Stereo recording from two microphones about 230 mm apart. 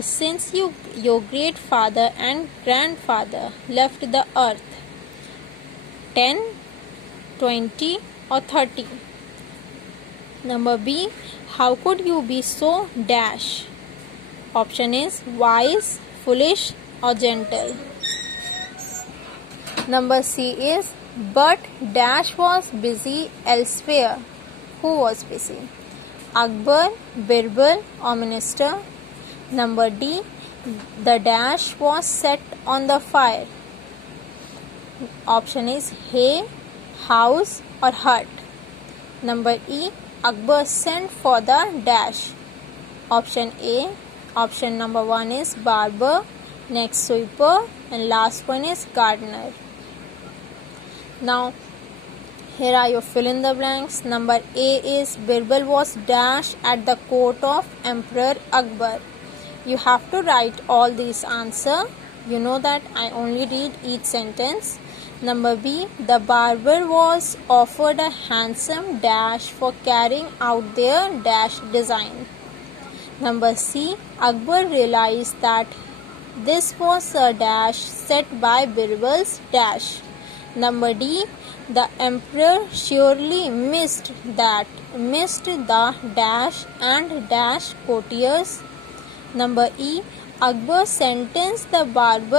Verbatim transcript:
since you, your great father and grandfather left the earth? ten, twenty or thirty? Number B, how could you be so dash? Option is wise, foolish or gentle. Number C is, but dash was busy elsewhere. Who was busy? Akbar, Birbal or minister? Number D, the dash was set on the fire. Option is hay, house or hut. Number E, Akbar sent for the dash. Option A, option number one is barber, next sweeper and last one is gardener. Now here are your fill in the blanks. Number A is Birbal was dash at the court of Emperor Akbar. You have to write all these answer. You know that I only read each sentence. Number B, the barber was offered a handsome dash for carrying out their dash design. Number C, Akbar realized that this was a dash set by Birbal's dash. Number D, the emperor surely missed that missed the dash and dash courtiers. Number E, Akbar sentenced the barber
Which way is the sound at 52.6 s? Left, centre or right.
Centre.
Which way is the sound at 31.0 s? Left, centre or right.
Centre.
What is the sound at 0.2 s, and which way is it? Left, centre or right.
A woman's voice, left.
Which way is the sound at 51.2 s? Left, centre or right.
Centre.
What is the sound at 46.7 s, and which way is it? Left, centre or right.
Speech, centre.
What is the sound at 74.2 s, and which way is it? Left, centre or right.
A woman's voice, centre.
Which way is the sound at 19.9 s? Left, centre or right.
Centre.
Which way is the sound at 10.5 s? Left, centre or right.
Left.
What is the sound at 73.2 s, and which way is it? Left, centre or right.
A woman's voice, centre.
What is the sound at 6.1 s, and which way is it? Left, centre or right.
A woman's voice, left.